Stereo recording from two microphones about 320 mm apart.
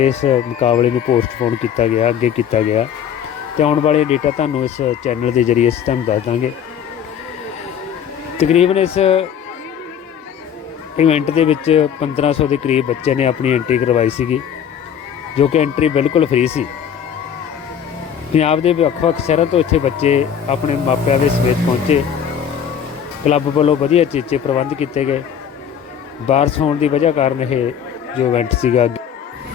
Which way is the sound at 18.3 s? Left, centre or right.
Centre.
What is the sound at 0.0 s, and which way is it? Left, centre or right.
Speech, centre.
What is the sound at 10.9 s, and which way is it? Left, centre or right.
Speech, centre.